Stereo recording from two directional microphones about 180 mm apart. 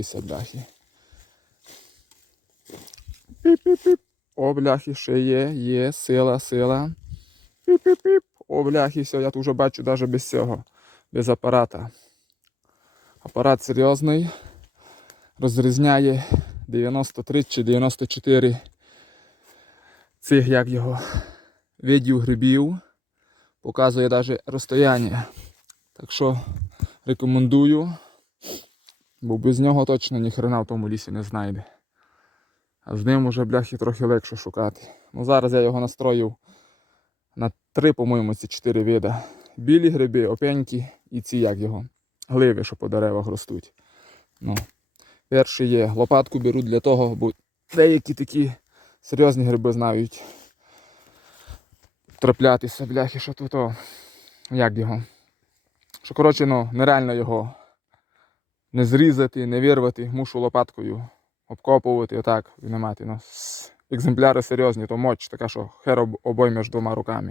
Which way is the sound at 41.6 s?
25° right (ahead or behind).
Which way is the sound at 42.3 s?
15° right (ahead or behind).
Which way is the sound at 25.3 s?
35° right (ahead or behind).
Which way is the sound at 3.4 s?
15° right (ahead or behind).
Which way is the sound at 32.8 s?
10° right (ahead or behind).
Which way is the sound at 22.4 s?
25° right (ahead or behind).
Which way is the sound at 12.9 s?
20° right (ahead or behind).